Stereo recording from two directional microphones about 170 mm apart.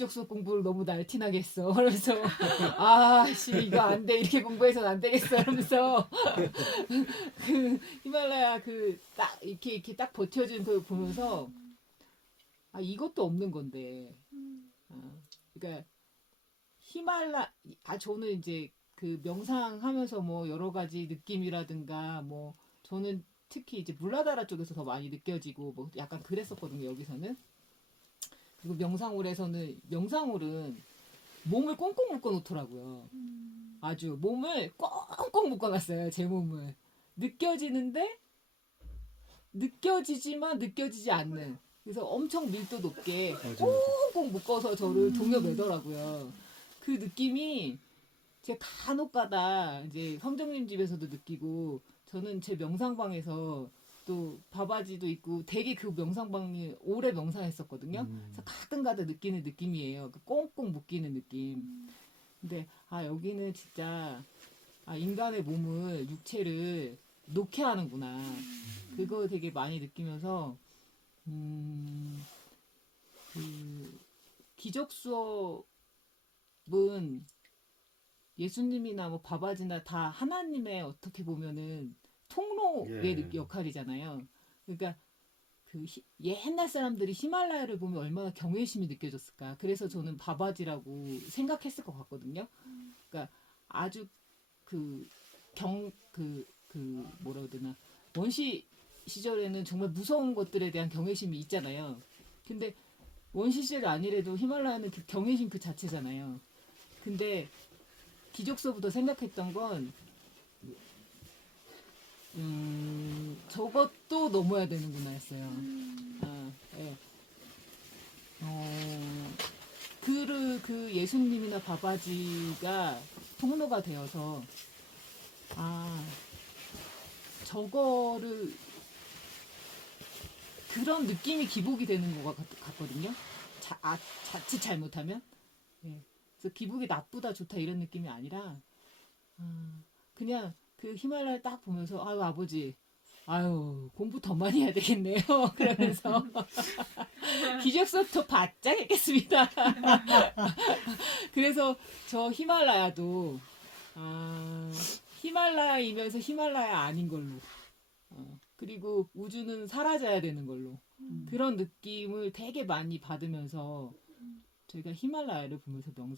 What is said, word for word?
국적 공부를 너무 날티나게 했어. 그러면서 아씨 이거 안 돼 이렇게 공부해서는 안 되겠어. 그러면서 그 히말라야 그 딱 이렇게 이렇게 딱 버텨준 그 보면서 아 이것도 없는 건데. 어, 그러니까 히말라 아 저는 이제 그 명상하면서 뭐 여러 가지 느낌이라든가 뭐 저는 특히 이제 물라다라 쪽에서 더 많이 느껴지고 뭐 약간 그랬었거든요. 여기서는. 그리고 명상홀에서는 명상홀은 몸을 꽁꽁 묶어 놓더라고요. 음. 아주 몸을 꽁꽁 묶어 놨어요. 제 몸을. 느껴지는데 느껴지지만 느껴지지 않는. 그래서 엄청 밀도 높게 꽁꽁 묶어서 저를 음. 동여매더라고요. 그 느낌이 제가 간혹가다 이제 성정님 집에서도 느끼고 저는 제 명상방에서 또 바바지도 있고 되게 그 명상방이 오래 명상했었거든요. 음. 그래서 가끔가다 느끼는 느낌이에요. 그 꽁꽁 묶이는 느낌. 음. 근데 아 여기는 진짜 아, 인간의 몸을 육체를 놓게 하는구나. 음. 그거 되게 많이 느끼면서 음, 그 기적 수업은 예수님이나 뭐 바바지나 다 하나님의 어떻게 보면은 통로의 예. 역할이잖아요. 그러니까 그 히, 옛날 사람들이 히말라야를 보면 얼마나 경외심이 느껴졌을까. 그래서 저는 바바지라고 생각했을 것 같거든요. 그러니까 아주 그 경 그 그 뭐라 해야 되나 원시 시절에는 정말 무서운 것들에 대한 경외심이 있잖아요. 근데 원시 시절이 아니래도 히말라야는 그 경외심 그 자체잖아요. 근데 기적서부터 생각했던 건 음, 저것도 넘어야 되는구나 했어요. 음. 아, 예. 어, 그, 그 예수님이나 바바지가 통로가 되어서, 아, 저거를, 그런 느낌이 기복이 되는 것 같, 같거든요. 자, 아, 자칫 잘못하면. 예. 그래서 기복이 나쁘다, 좋다, 이런 느낌이 아니라, 아, 그냥, 그 히말라야 딱 보면서 아유 아버지 아유 공부 더 많이 해야 되겠네요. 그러면서 기적서부터 바짝 했겠습니다. 그래서 저 히말라야도 아, 히말라야이면서 히말라야 아닌 걸로 어, 그리고 우주는 사라져야 되는 걸로 음. 그런 느낌을 되게 많이 받으면서 저희가 히말라야를 보면서 명상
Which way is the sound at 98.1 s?
30° left (ahead or behind).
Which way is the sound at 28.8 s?
30° left (ahead or behind).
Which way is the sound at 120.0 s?
30° left (ahead or behind).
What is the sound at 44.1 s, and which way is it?
Speech, 30° left (ahead or behind).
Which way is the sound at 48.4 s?
30° left (ahead or behind).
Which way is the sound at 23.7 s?
30° left (ahead or behind).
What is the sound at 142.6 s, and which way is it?
Speech, 30° left (ahead or behind).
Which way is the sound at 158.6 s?
30° left (ahead or behind).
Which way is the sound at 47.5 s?
30° left (ahead or behind).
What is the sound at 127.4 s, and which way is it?
Speech, 30° left (ahead or behind).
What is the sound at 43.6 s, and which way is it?
Speech, 40° left (ahead or behind).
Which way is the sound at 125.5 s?
40° left (ahead or behind).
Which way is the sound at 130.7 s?
30° left (ahead or behind).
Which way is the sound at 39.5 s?
30° left (ahead or behind).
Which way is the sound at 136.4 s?
30° left (ahead or behind).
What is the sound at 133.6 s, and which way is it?
Speech, 30° left (ahead or behind).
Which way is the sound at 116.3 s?
30° left (ahead or behind).